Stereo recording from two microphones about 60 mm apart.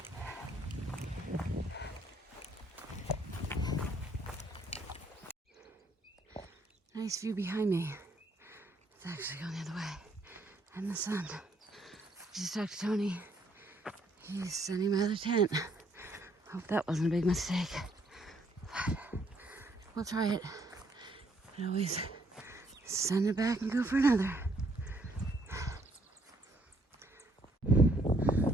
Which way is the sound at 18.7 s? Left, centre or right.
Right.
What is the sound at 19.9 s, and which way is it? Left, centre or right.
Speech, right.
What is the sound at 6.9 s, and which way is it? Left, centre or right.
Speech, right.